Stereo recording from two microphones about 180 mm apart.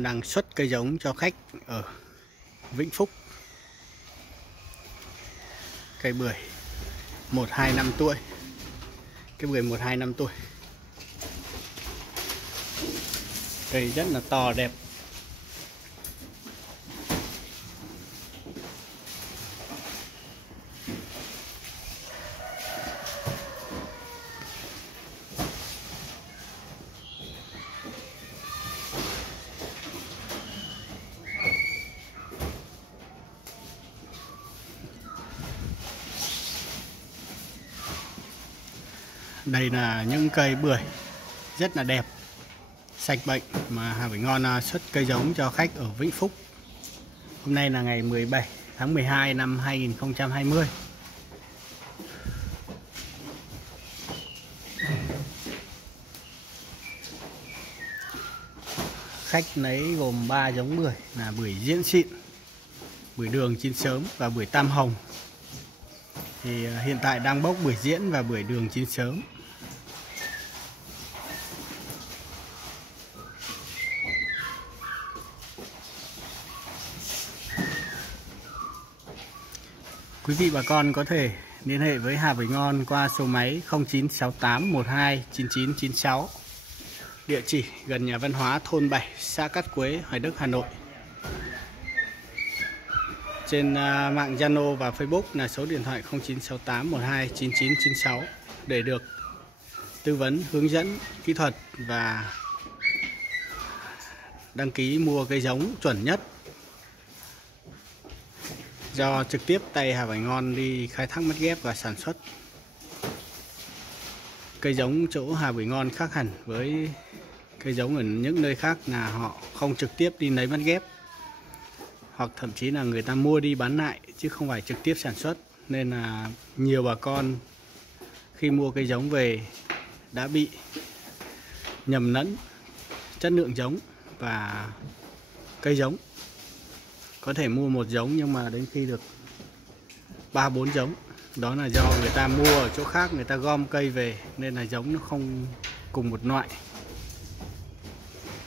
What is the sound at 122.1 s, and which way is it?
Speech, centre (ahead or behind).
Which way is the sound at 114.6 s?
5° right (ahead or behind).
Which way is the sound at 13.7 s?
Centre (ahead or behind).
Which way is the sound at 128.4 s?
5° right (ahead or behind).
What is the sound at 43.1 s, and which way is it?
Speech, centre (ahead or behind).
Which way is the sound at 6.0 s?
Centre (ahead or behind).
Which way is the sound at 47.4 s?
10° right (ahead or behind).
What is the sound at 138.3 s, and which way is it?
Speech, 15° right (ahead or behind).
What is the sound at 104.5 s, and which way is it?
A man's voice, centre (ahead or behind).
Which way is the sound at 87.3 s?
Centre (ahead or behind).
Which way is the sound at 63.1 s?
5° right (ahead or behind).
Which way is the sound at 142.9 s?
Centre (ahead or behind).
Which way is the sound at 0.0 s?
Centre (ahead or behind).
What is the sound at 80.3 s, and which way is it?
Speech, 5° right (ahead or behind).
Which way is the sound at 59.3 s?
20° right (ahead or behind).